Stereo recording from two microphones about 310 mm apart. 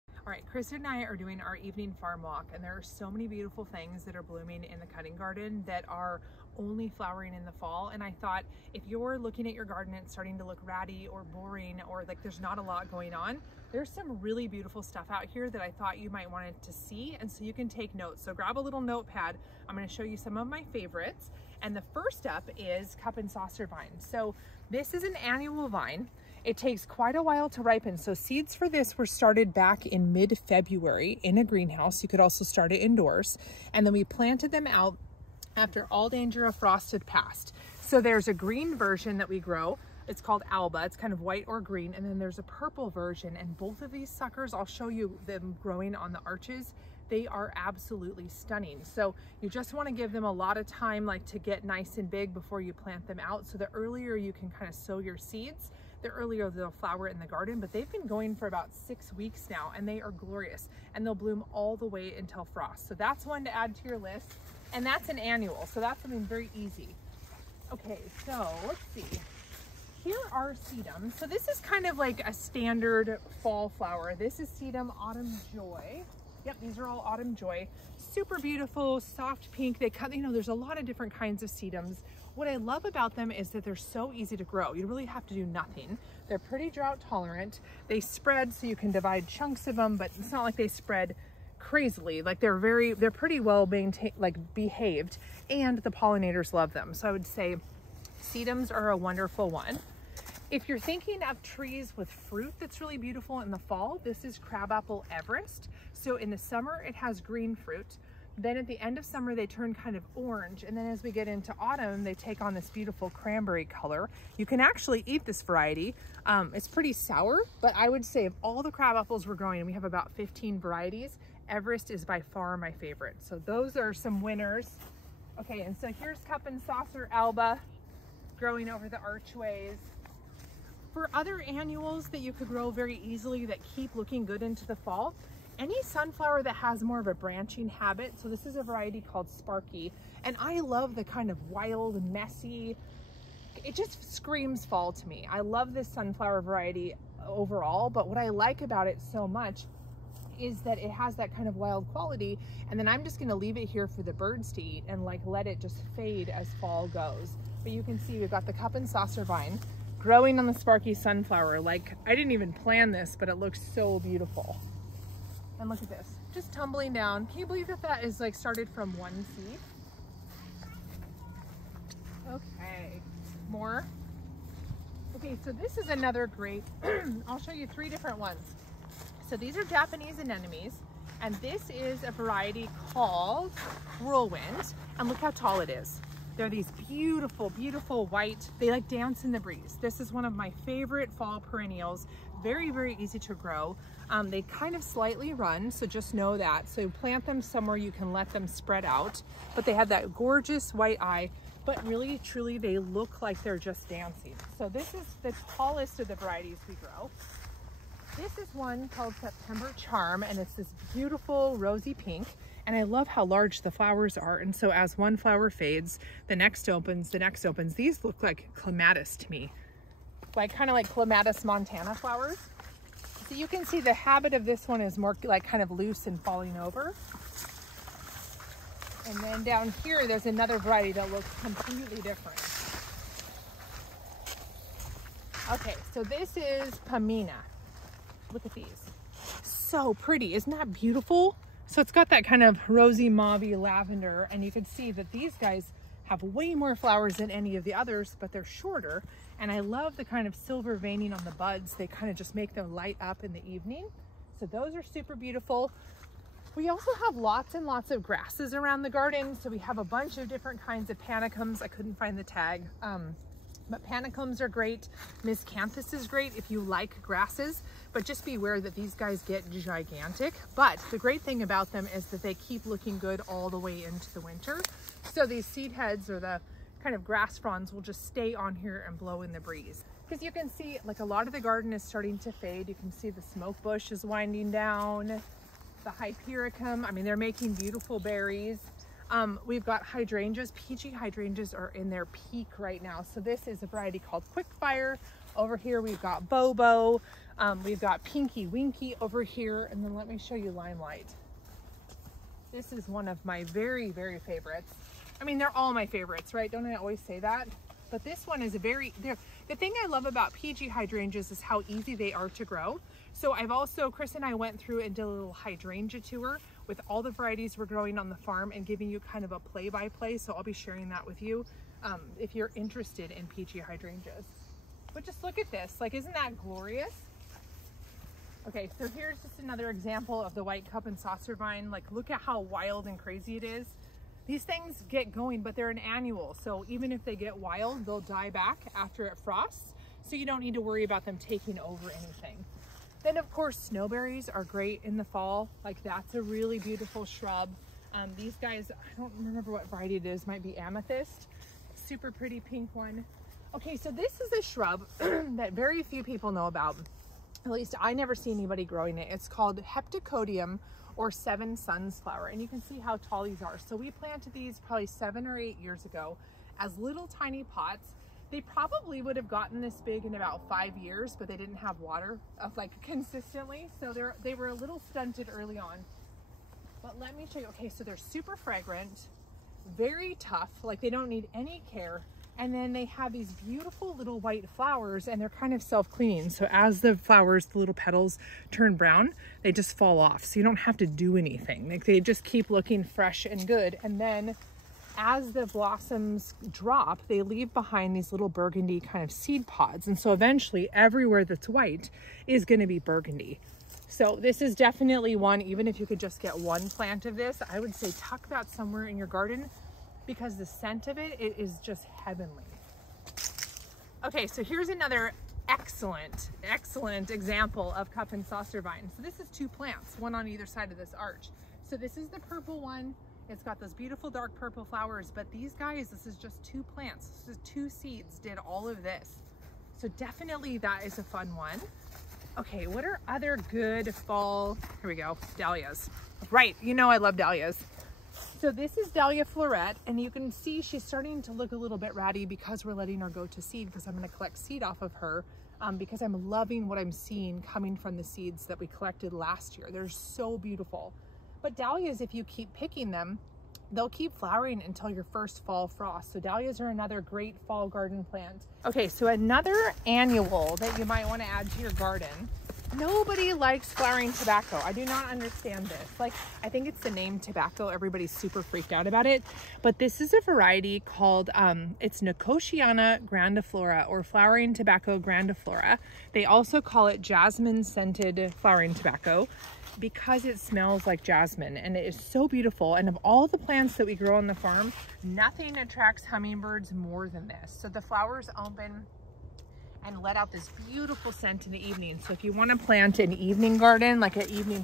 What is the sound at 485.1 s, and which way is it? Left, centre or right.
Speech, centre.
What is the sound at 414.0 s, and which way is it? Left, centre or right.
A woman's voice, centre.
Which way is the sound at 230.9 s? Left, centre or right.
Centre.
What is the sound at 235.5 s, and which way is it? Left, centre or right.
Speech, centre.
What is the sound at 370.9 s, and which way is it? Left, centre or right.
Speech, centre.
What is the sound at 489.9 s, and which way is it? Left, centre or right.
Speech, centre.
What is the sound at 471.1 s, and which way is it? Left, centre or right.
Speech, right.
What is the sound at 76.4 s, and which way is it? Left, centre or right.
Speech, centre.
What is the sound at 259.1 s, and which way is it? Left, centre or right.
Speech, centre.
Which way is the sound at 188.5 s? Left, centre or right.
Centre.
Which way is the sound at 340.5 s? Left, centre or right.
Centre.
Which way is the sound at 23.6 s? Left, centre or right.
Centre.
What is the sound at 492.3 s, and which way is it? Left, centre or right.
Speech, right.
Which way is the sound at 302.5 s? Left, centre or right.
Centre.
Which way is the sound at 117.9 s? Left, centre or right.
Centre.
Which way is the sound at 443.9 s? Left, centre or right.
Centre.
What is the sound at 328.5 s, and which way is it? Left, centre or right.
Speech, centre.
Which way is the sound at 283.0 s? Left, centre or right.
Centre.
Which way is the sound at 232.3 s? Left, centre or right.
Centre.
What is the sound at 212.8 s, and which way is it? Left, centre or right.
Speech, centre.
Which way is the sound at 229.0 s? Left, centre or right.
Centre.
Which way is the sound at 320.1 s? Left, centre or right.
Left.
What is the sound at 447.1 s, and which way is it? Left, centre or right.
Speech, right.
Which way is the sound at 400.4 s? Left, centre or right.
Right.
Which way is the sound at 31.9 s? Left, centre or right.
Left.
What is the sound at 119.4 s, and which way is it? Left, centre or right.
Speech, centre.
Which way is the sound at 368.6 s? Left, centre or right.
Centre.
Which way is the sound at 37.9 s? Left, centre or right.
Centre.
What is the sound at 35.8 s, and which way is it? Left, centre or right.
Speech, centre.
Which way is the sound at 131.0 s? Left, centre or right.
Centre.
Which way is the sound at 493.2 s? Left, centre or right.
Centre.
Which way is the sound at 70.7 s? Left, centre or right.
Centre.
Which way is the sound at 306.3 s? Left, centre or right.
Centre.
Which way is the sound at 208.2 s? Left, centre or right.
Centre.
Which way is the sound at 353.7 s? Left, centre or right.
Centre.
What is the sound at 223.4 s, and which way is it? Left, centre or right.
Speech, centre.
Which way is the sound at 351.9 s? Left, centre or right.
Right.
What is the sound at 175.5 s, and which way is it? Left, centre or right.
Speech, centre.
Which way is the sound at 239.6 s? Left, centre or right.
Centre.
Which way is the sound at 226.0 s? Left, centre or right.
Centre.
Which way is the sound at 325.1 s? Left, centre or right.
Centre.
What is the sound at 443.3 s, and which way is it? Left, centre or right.
Speech, right.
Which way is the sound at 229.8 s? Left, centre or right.
Right.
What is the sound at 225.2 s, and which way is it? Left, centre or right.
Speech, right.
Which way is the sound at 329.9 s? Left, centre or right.
Centre.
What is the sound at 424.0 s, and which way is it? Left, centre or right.
Speech, centre.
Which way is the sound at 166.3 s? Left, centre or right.
Centre.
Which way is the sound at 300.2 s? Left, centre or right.
Centre.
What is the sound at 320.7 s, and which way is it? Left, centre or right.
Speech, centre.